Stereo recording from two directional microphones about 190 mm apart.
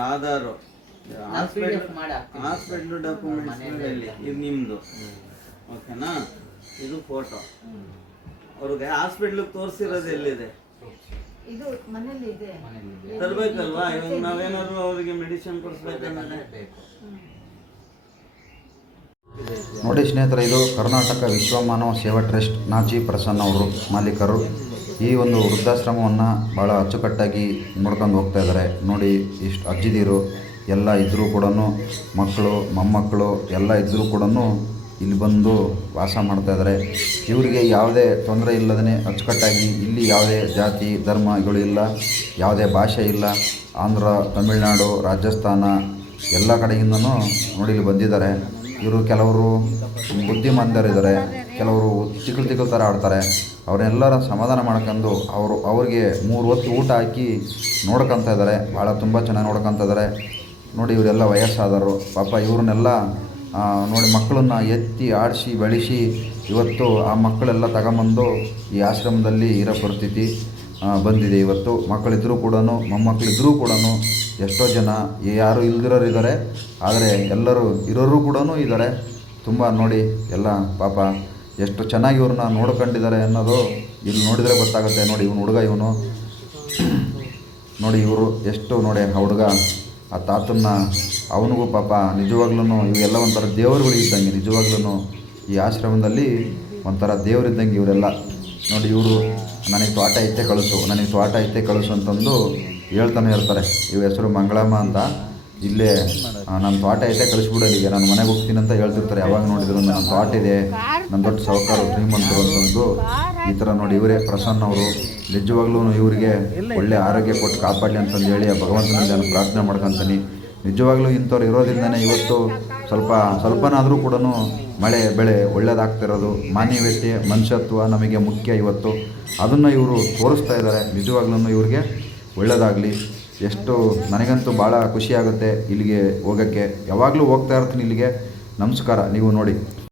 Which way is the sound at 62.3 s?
5° right (ahead or behind).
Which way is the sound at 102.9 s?
Centre (ahead or behind).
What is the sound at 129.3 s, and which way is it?
Speech, 5° left (ahead or behind).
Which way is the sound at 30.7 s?
Centre (ahead or behind).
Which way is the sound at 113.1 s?
15° right (ahead or behind).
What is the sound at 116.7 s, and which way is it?
Speech, 5° right (ahead or behind).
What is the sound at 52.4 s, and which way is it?
A man's voice, 5° right (ahead or behind).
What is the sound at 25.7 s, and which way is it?
A man's voice, centre (ahead or behind).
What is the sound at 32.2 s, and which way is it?
A man's voice, 5° right (ahead or behind).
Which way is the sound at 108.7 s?
5° right (ahead or behind).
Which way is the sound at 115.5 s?
5° right (ahead or behind).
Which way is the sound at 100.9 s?
Centre (ahead or behind).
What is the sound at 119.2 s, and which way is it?
A man's voice, 10° right (ahead or behind).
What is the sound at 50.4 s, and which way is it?
A man's voice, centre (ahead or behind).